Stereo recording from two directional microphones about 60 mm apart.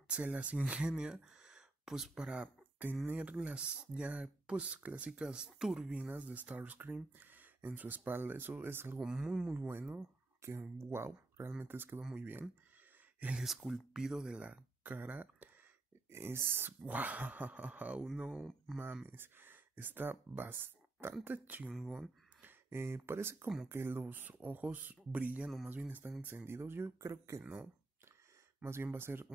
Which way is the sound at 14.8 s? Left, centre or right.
Right.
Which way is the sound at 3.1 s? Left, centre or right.
Right.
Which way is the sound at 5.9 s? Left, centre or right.
Right.